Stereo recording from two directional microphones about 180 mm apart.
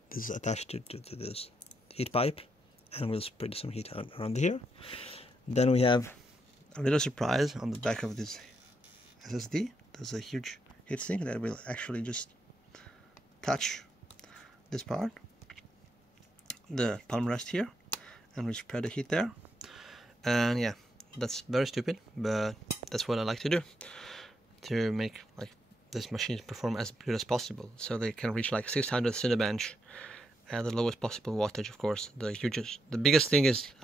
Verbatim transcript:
this is attached to, to, to this heat pipe, and we'll spread some heat out around here. Then we have a little surprise on the back of this S S D. There's a huge heatsink that will actually just touch this part, the palm rest here, and we spread the heat there. And yeah, that's very stupid, but that's what I like to do, to make like this machine perform as good as possible, so they can reach like six hundred Cinebench at the lowest possible wattage. Of course, the hugest, the biggest thing is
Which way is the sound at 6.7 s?
5° left (ahead or behind).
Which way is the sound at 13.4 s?
5° left (ahead or behind).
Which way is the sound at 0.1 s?
45° left (ahead or behind).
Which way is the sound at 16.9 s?
5° left (ahead or behind).